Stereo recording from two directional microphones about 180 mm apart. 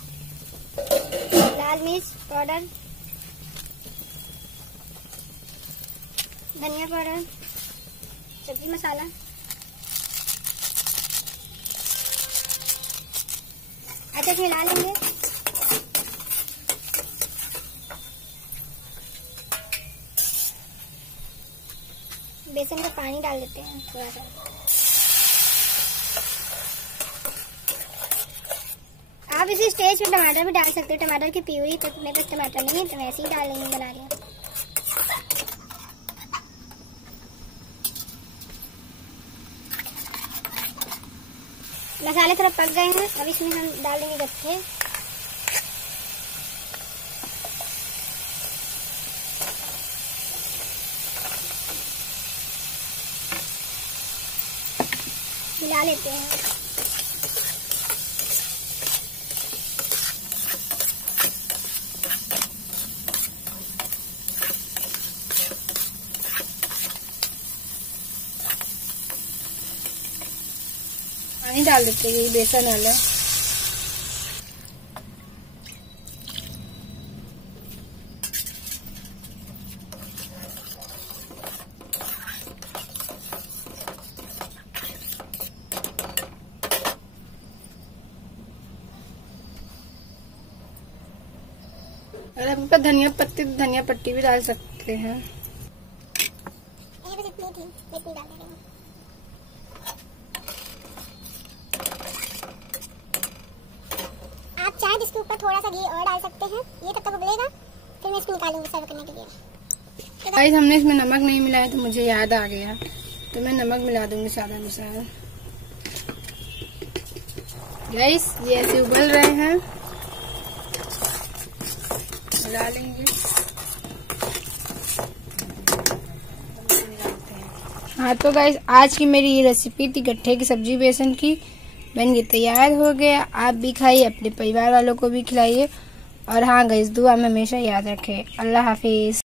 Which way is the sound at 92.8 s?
45° right (ahead or behind).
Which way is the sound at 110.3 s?
45° right (ahead or behind).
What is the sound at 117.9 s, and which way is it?
Speech, 35° right (ahead or behind).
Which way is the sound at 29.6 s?
45° right (ahead or behind).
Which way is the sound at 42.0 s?
35° right (ahead or behind).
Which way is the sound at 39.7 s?
Centre (ahead or behind).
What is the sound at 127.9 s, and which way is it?
A child's voice, 5° right (ahead or behind).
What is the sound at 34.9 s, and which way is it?
Printer, 10° left (ahead or behind).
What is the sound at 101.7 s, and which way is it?
Coin, centre (ahead or behind).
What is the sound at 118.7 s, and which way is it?
Speech, 60° right (ahead or behind).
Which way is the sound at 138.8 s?
20° right (ahead or behind).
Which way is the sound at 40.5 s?
5° right (ahead or behind).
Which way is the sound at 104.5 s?
25° right (ahead or behind).